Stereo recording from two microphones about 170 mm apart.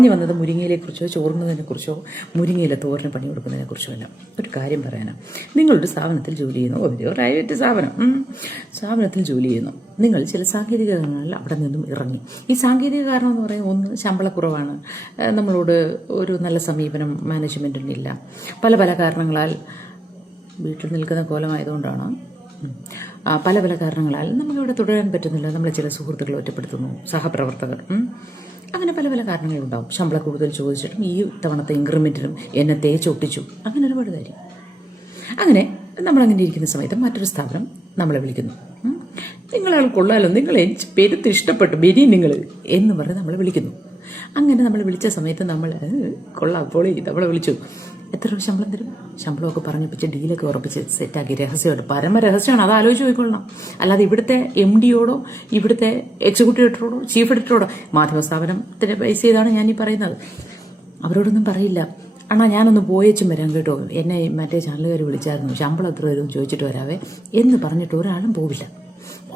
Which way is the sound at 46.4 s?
15° left (ahead or behind).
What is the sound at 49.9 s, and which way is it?
Speech, 15° left (ahead or behind).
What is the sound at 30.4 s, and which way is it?
Speech, 15° left (ahead or behind).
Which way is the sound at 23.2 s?
15° left (ahead or behind).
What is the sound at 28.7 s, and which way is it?
Speech, 15° left (ahead or behind).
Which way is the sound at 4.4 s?
15° left (ahead or behind).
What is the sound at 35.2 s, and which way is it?
Speech, 15° left (ahead or behind).